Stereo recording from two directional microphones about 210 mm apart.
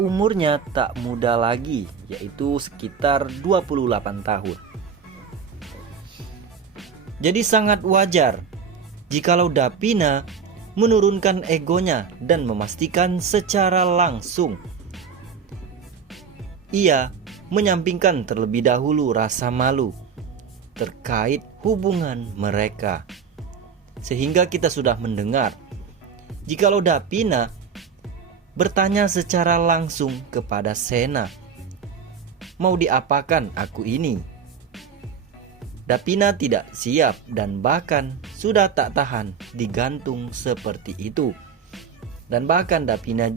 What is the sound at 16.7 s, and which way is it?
A man's voice, 35° right (ahead or behind).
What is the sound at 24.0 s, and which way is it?
Speech, 35° right (ahead or behind).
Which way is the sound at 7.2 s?
35° right (ahead or behind).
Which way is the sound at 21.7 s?
30° right (ahead or behind).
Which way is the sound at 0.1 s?
20° right (ahead or behind).